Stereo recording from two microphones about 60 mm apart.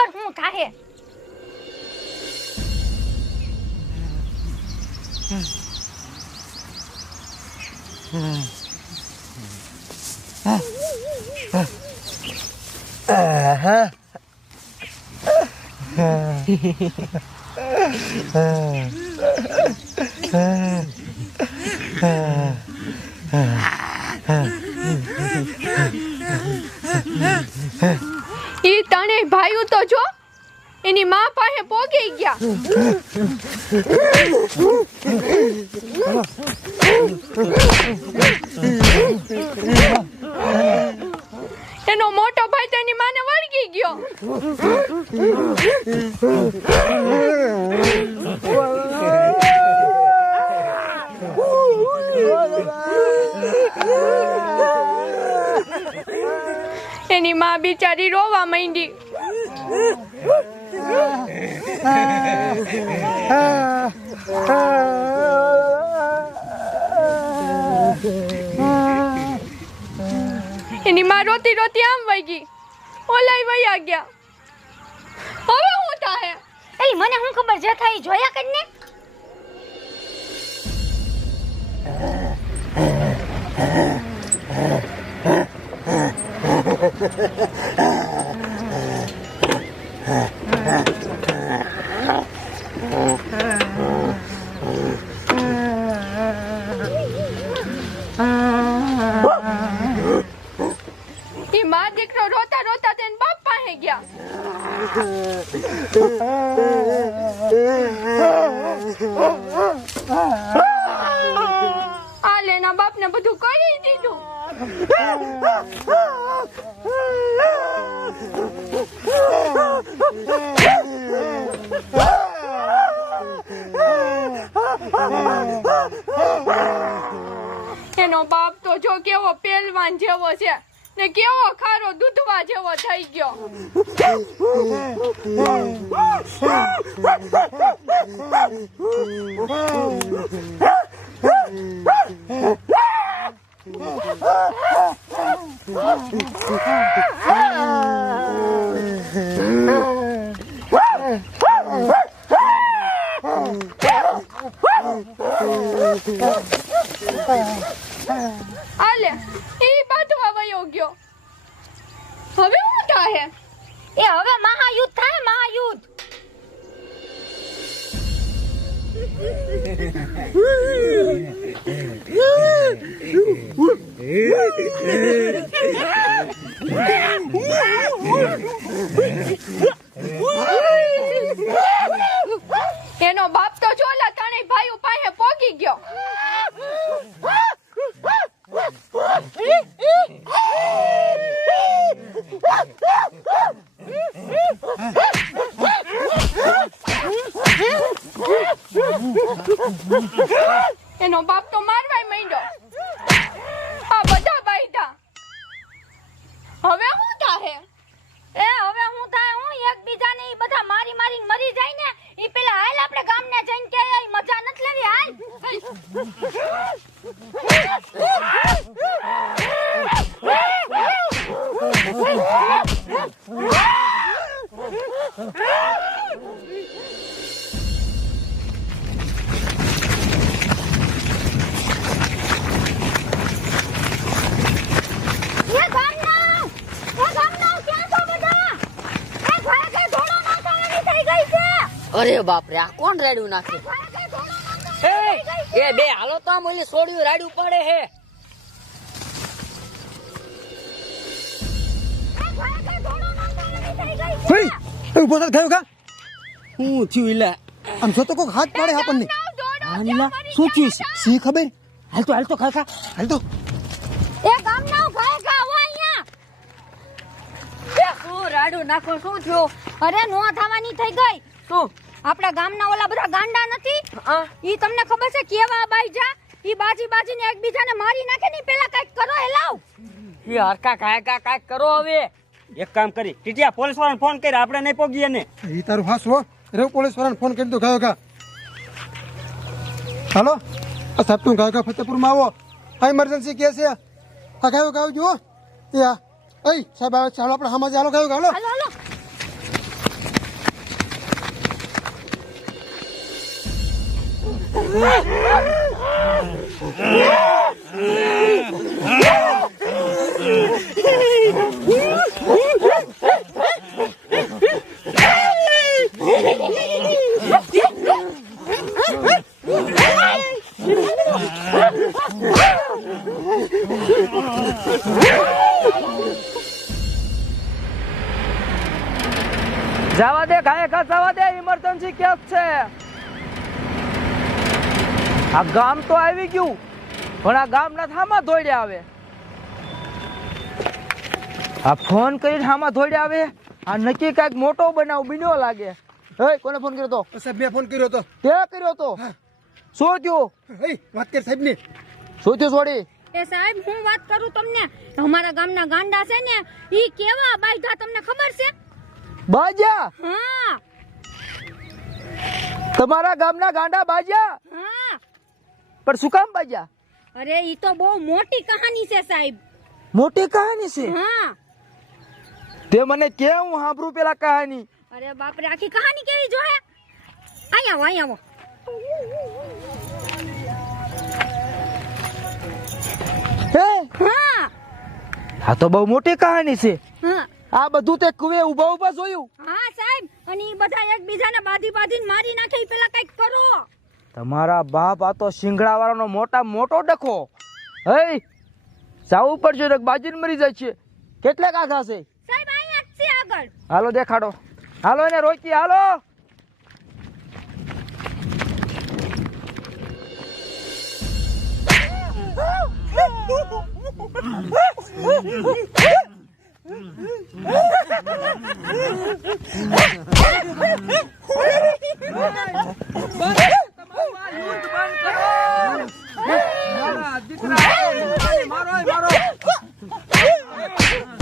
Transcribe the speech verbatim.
હું થાહે ઈ તને ભાઈઓ તો જો એની માં પાસે પોગી ગયા એનો મોટો ભાઈ તો એની માને વળગી ગયો એની માં બિચારી રોવા માંડી એની માં રોતી રોતી આમ વઈ ગઈ ઓલાઈ વયા ગયા હવે હું થાહે એલી મને હું ખબર જે થાય જોયા કરને ઈ માં દીકરો રોતા રોતા તેન બાપ પાસે ગયા આ લેના બાપ ને બધું કરી દીધું એનો બાપ તો જો કેવો પહેલવાન જેવો છે ને કેવો ખારો દૂધવા જેવો થઈ ગયો આલે ઈ બાટવા વયો ગયો હવે હું થાહે એ હવે મહાયુદ્ધ થાય મહાયુદ્ધ એનો બાપ તો જોલા તણે ભાઈ પાસે પોગી ગયો એનો બાપ તો મારવાય માંડ્યો આ બધા બાઈટા હવે હું થાહે એ હવે હું થાય હું એકબીજાને ઈ બધા મારી મારીને મરી જાય ને ઈ પેલા હાલ આપણે ગામને જઈને કે ઈ મજા નથી લેવી હાલ અરે બાપ રે, આ કોણ રાડ્યું નાખે? એ બે હાલો તો આમ ઓલી સોડિયું રાડ્યું પડે હે. ઉભો થયો કા? હું થયું ઇલા આમ જો તો કોક હાથ પાડે આપણને. હાલા શું થયું છે? સી ખબર? હાલ તો હાલ તો ખા ખા હાલ તો. એ ગામ ના ભાઈ કા આવો અહીંયા. એ શું રાડ્યું નાખો? શું થયું? અરે નો થવાની થઈ ગઈ. શું? આપડા ગામના ઓલા બધા ગાંડા નથી? ઈ તમને ખબર છે કેવા બાઈજા? ઈ બાજી બાજીને એકબીજાને મારી નાખે ની પેલા કાઈક કરો હેલાવ. ઈ હરકા કાયકા કાઈક કરો હવે. એક કામ કરી ટીટિયા પોલીસ વાળાને ફોન કરી, આપણે નહીં પોગીએ ને. ઈ તારું હાસવો રે, પોલીસ વાળાને ફોન કરી દો. ગાયો કા હાલો આ સાહેબ તું ગાયો કા ફતેપુર માં આવો, આ ઇમરજન્સી કેસ છે. આ ગાયો ગાવ જો એ આ એ સાહેબ આવે ચાલો આપણે હમા ચાલો ગાયો ગાલો. હાલો હાલો જવા દે ખાય ખા જવા દે, ઇમરજન્સી કેસ છે. આ ગામ તો આવી ગયું પણ આ ગામ ના થામા દોડ્યા આવે. આ ફોન કરીને થામા દોડ્યા આવે. આ નક્કી કઈક મોટો બનાવ બન્યો લાગે. હે કોને ફોન કર્યો તો? સાહેબ મેં ફોન કર્યો તો. તે કર્યો તો? શું થયું? એ વાત કર સાહેબ ને. શું થયું છોડી? એ સાહેબ હું વાત કરું તમને. અમારા ગામના ગાંડા છે ને ઈ કેવા બાઈધા તમને ખબર છે? બાજા? હા. તમારા ગામના ગાંડા બાજા? હા. પણ શું કામ બાજા? અરે ઈ તો બહુ મોટી કહાની છે સાહેબ. મોટી કહાની છે? હા. તે મને કે હું સાંભળું પેલા કહાની. અરે બાપ રે, આખી કહાની કેવી જો હે? આય આવો આય આવો. હે? હા. આ તો બહુ મોટી કહાની છે. હા. આ બધું તે કુવે ઉભા ઉભા જોયું? હા સાહેબ, અને ઈ બધા એકબીજાને બાધી બાધીને મારી નાખે. ઈ પેલા કઈક કરો. તમારા બાપ આ તો સિંગડા વાળાનો મોટા મોટો ડખો. હે જાવું પડશે ને બાજીને મરી જાય છે. કેટલા કાઘા છે સાહેબ? અહીંયા જ છે આગળ. હાલો દેખાડો. હાલો એને રોકી હાલો. મારો મારો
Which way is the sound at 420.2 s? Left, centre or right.
Right.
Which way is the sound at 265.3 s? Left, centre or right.
Right.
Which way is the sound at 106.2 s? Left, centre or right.
Right.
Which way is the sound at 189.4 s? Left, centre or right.
Centre.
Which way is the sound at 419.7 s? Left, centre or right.
Centre.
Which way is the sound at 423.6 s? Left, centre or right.
Right.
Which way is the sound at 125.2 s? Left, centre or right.
Right.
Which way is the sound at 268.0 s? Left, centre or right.
Left.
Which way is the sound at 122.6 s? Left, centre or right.
Right.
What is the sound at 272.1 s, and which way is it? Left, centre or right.
A woman's voice, centre.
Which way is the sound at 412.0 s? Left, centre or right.
Right.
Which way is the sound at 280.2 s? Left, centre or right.
Left.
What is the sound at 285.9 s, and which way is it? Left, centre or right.
Speech, left.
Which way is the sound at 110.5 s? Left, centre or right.
Right.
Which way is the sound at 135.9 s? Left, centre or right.
Right.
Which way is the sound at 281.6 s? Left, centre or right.
Centre.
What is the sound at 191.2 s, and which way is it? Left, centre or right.
Music, right.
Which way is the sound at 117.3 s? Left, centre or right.
Right.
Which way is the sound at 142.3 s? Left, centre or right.
Right.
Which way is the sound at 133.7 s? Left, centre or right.
Right.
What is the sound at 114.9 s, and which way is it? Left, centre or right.
Speech, right.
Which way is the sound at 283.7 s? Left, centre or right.
Centre.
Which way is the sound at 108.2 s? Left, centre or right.
Right.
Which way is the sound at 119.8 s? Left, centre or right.
Right.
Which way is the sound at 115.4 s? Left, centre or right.
Right.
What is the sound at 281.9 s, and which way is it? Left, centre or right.
Speech, centre.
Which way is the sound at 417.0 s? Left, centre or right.
Right.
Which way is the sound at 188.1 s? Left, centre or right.
Right.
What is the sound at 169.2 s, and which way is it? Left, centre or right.
Speech, right.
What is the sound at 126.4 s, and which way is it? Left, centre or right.
Dog, right.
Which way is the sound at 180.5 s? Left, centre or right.
Centre.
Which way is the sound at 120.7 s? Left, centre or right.
Right.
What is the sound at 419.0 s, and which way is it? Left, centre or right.
Roaring cats, right.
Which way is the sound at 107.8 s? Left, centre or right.
Right.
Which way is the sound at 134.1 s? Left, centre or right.
Right.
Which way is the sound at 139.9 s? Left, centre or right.
Right.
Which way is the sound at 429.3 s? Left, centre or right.
Right.